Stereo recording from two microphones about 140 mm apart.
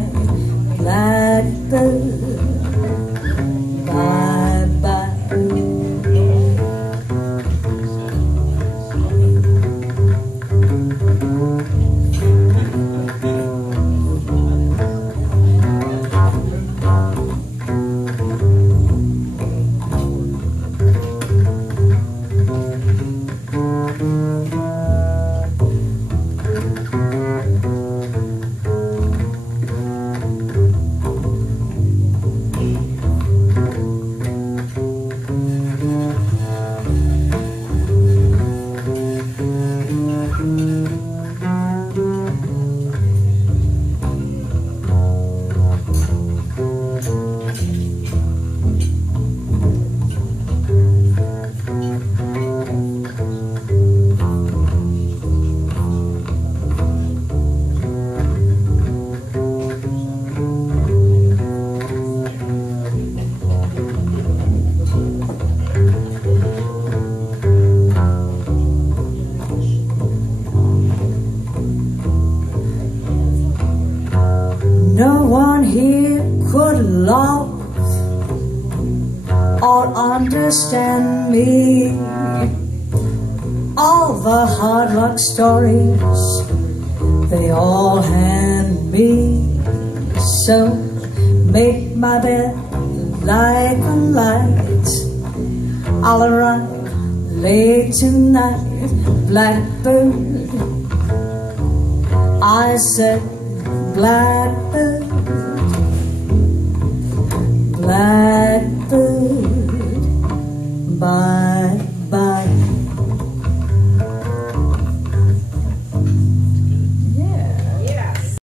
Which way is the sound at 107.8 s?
25° left (ahead or behind).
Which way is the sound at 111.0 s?
25° left (ahead or behind).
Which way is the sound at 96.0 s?
25° left (ahead or behind).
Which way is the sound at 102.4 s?
30° left (ahead or behind).